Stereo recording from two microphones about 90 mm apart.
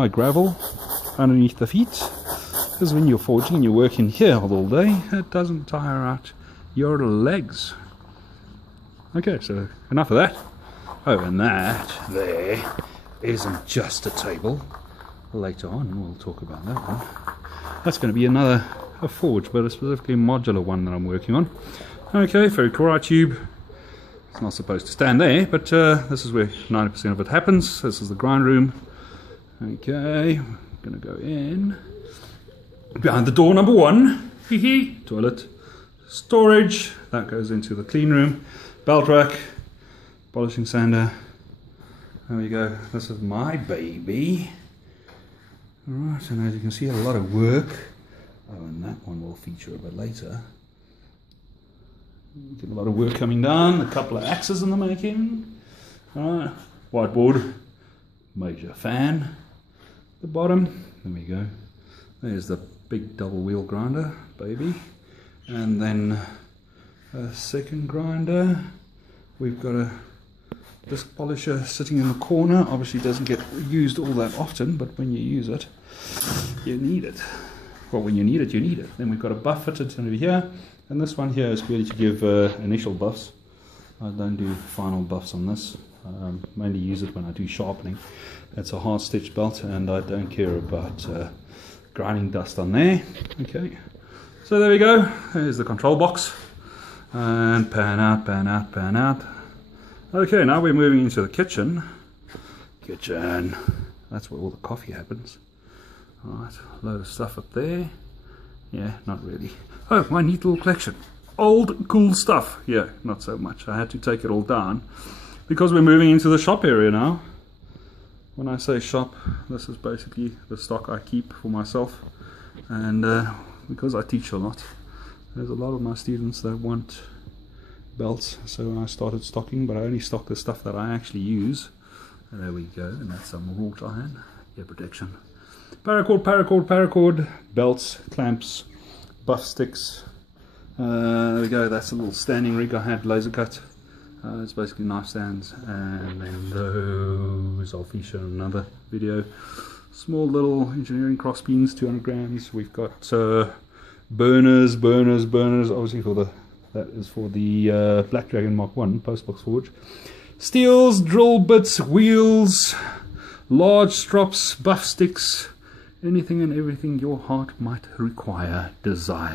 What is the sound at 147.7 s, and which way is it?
Speech, 20° left (ahead or behind).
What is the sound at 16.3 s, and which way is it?
Speech, 15° left (ahead or behind).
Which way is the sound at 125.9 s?
10° left (ahead or behind).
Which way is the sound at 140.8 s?
10° left (ahead or behind).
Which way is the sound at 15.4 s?
5° right (ahead or behind).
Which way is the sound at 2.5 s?
Centre (ahead or behind).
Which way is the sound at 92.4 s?
25° right (ahead or behind).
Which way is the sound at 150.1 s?
15° left (ahead or behind).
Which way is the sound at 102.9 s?
15° right (ahead or behind).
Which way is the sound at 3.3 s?
Centre (ahead or behind).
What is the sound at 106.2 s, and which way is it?
Speech, 5° left (ahead or behind).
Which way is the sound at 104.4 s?
Centre (ahead or behind).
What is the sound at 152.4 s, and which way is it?
Speech, 5° left (ahead or behind).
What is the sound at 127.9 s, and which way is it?
Speech, 10° left (ahead or behind).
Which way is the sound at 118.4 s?
5° left (ahead or behind).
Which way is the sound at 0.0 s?
5° right (ahead or behind).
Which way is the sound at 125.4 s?
25° left (ahead or behind).